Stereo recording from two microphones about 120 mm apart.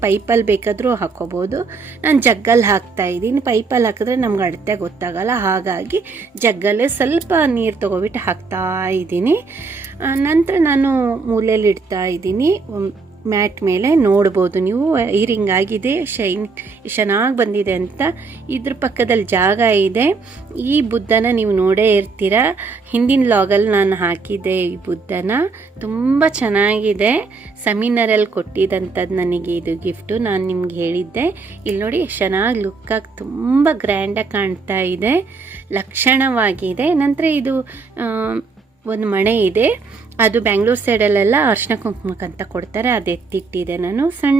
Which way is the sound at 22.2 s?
15° right (ahead or behind).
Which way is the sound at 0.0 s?
20° right (ahead or behind).